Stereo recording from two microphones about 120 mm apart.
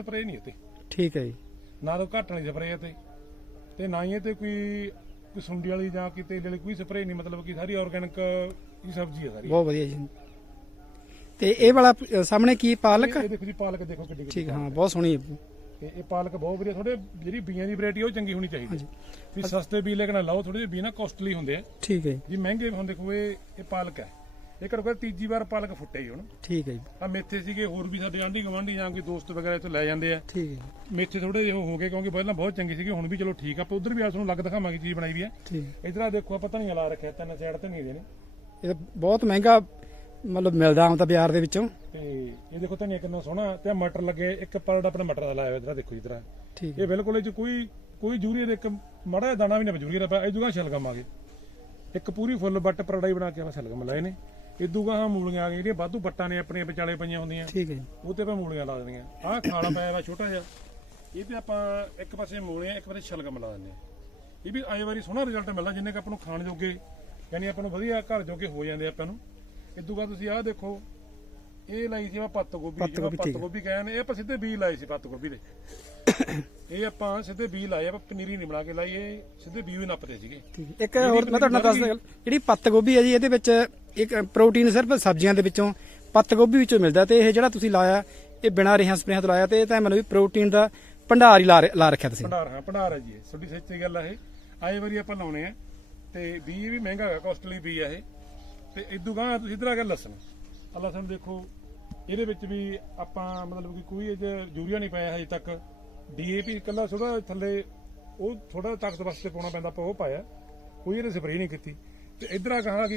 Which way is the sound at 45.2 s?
60° right (ahead or behind).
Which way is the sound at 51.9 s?
40° right (ahead or behind).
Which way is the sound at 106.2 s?
40° right (ahead or behind).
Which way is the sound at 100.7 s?
75° right (ahead or behind).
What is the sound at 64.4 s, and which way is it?
A man's voice, 35° right (ahead or behind).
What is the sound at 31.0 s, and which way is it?
A man's voice, 55° right (ahead or behind).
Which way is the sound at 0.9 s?
15° right (ahead or behind).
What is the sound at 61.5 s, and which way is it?
Speech, 80° right.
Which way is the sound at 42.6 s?
45° right (ahead or behind).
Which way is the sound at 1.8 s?
35° right (ahead or behind).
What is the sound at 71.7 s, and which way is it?
Speech, 40° right (ahead or behind).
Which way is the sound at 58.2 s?
35° right (ahead or behind).